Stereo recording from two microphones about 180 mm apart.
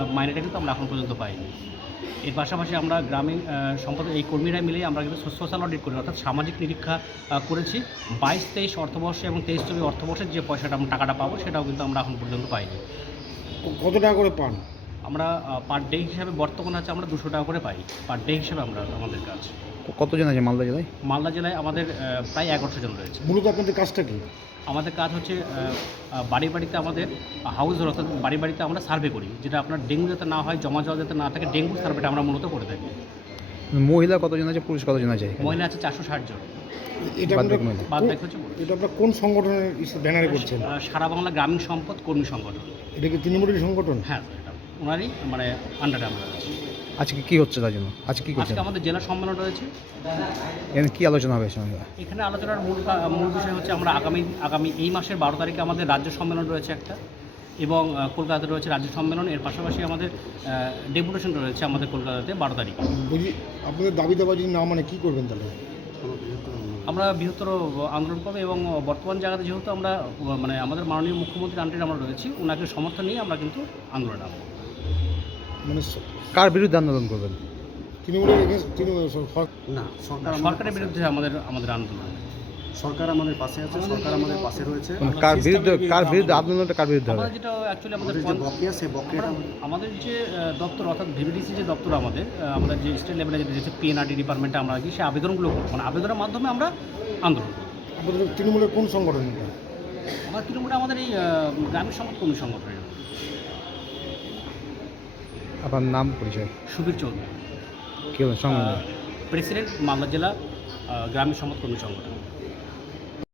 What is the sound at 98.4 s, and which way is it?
Speech, 50° left (ahead or behind).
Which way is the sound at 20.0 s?
5° right (ahead or behind).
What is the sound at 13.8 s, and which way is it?
Speech, 60° left (ahead or behind).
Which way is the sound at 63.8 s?
55° left (ahead or behind).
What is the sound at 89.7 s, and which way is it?
A man's voice, 10° right (ahead or behind).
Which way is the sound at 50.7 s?
5° right (ahead or behind).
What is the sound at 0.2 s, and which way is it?
Speech, 5° right (ahead or behind).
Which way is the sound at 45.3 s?
5° right (ahead or behind).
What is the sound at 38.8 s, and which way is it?
A man's voice, 55° left (ahead or behind).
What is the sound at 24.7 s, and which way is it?
A man's voice, 5° right (ahead or behind).